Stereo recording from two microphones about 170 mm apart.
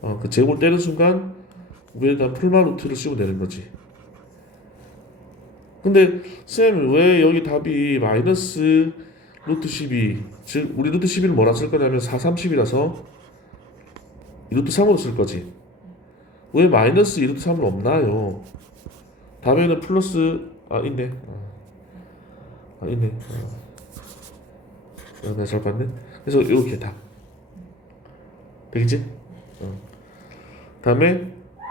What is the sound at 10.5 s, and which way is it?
Speech, 60° left (ahead or behind).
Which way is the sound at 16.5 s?
60° left (ahead or behind).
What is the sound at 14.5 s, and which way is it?
Speech, 65° left (ahead or behind).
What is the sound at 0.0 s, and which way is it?
Speech, 60° left (ahead or behind).